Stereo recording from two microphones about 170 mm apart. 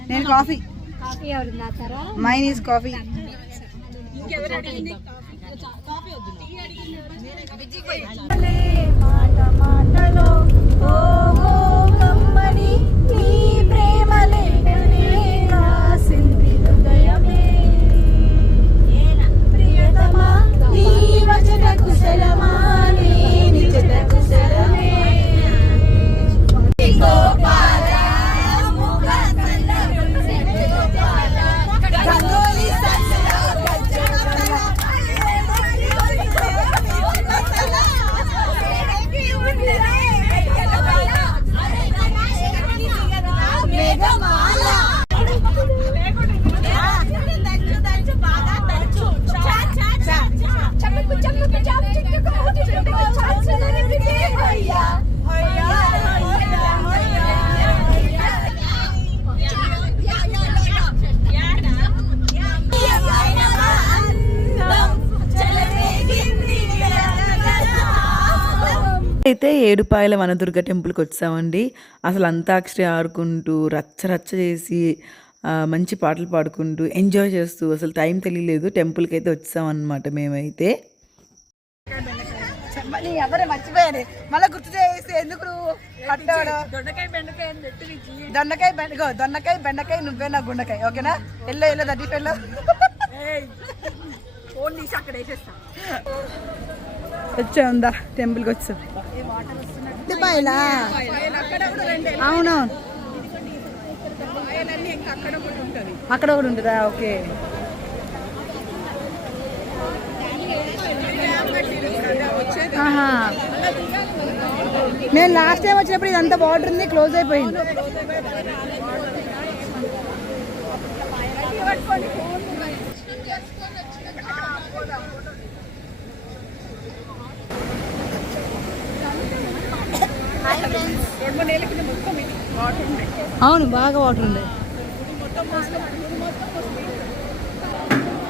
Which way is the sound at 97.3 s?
10° left (ahead or behind).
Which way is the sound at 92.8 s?
10° left (ahead or behind).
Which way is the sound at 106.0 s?
Centre (ahead or behind).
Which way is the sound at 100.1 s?
20° left (ahead or behind).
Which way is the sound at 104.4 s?
65° left (ahead or behind).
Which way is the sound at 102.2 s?
10° left (ahead or behind).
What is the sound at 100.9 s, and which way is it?
Speech, 80° left.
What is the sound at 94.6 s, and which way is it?
Speech, 15° left (ahead or behind).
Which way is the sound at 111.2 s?
90° left.